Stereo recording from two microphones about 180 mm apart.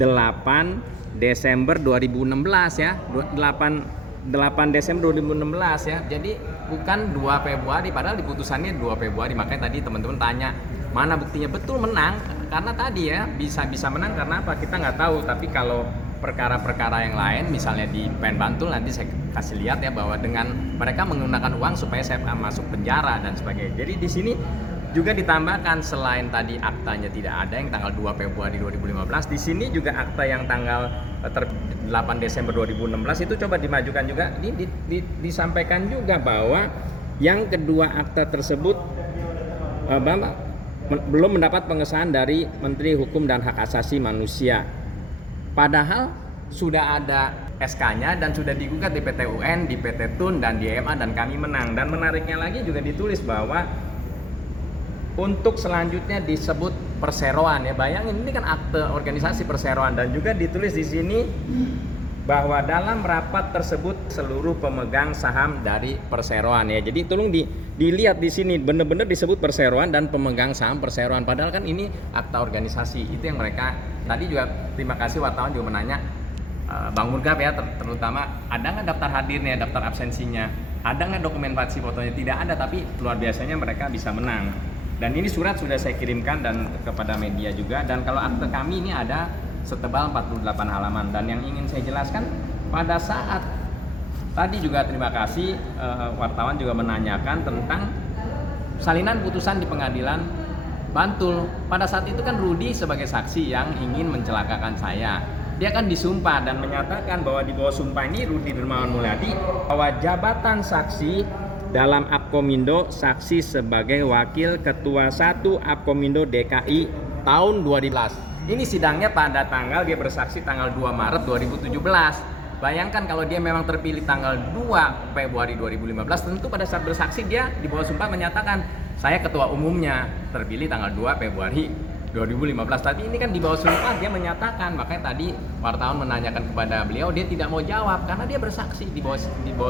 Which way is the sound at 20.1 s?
15° right (ahead or behind).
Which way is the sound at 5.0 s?
30° right (ahead or behind).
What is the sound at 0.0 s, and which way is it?
A man's voice, 40° right (ahead or behind).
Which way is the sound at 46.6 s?
35° right (ahead or behind).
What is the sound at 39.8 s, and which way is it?
A man's voice, 45° right (ahead or behind).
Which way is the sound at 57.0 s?
15° right (ahead or behind).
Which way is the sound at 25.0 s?
20° right (ahead or behind).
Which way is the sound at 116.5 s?
40° right (ahead or behind).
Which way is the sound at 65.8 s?
30° right (ahead or behind).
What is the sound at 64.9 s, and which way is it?
Speech, 10° right (ahead or behind).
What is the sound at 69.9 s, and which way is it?
Speech, 50° right (ahead or behind).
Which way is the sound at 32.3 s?
10° right (ahead or behind).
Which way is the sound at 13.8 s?
10° right (ahead or behind).